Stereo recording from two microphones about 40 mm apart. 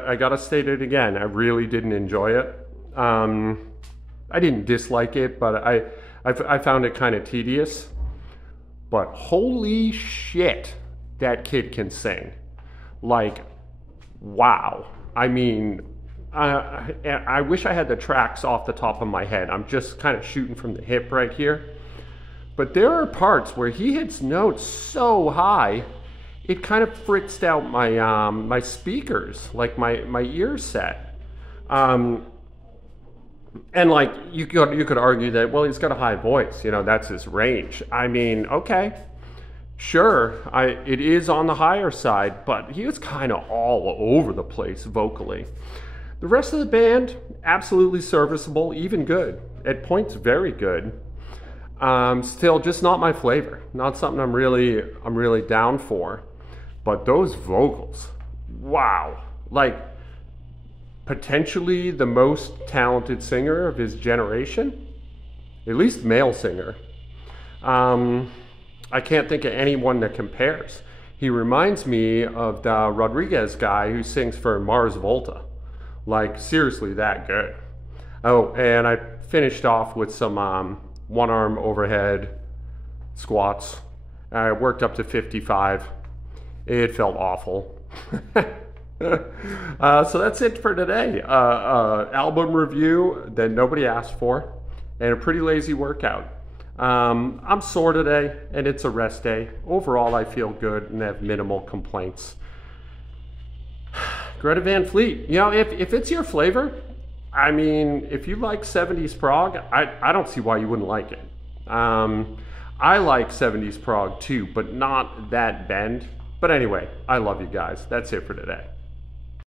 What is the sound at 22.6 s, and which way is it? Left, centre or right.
Speech, left.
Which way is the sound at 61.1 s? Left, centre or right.
Left.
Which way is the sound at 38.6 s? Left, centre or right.
Left.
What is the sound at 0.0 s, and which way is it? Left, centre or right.
Speech, left.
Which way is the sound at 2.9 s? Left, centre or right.
Left.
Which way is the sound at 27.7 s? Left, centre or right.
Left.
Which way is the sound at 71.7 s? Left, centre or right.
Left.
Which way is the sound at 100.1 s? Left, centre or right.
Left.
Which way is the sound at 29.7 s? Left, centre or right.
Left.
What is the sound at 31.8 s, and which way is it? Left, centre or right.
Speech, centre.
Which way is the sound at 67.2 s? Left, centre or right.
Left.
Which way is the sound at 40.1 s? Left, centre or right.
Left.